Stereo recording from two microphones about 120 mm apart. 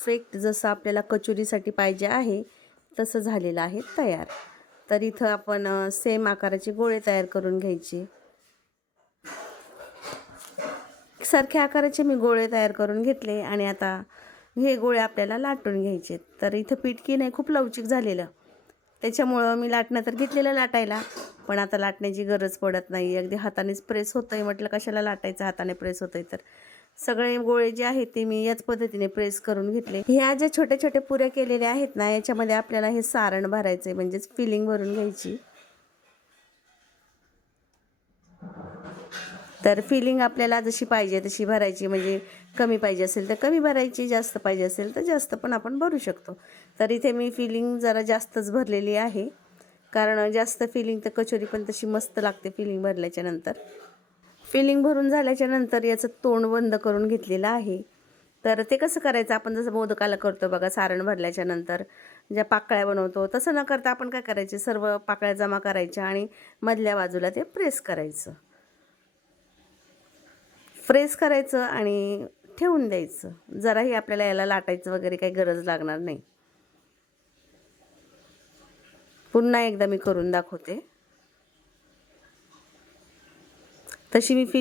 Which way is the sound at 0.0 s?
35° left (ahead or behind).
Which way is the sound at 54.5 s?
30° left (ahead or behind).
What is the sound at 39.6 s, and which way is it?
A woman's voice, 20° left (ahead or behind).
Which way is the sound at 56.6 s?
25° left (ahead or behind).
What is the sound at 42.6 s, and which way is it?
A woman's voice, 20° left (ahead or behind).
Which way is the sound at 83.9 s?
20° left (ahead or behind).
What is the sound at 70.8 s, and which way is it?
A woman's voice, 20° left (ahead or behind).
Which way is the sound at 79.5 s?
20° left (ahead or behind).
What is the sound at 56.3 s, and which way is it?
Speech, 15° left (ahead or behind).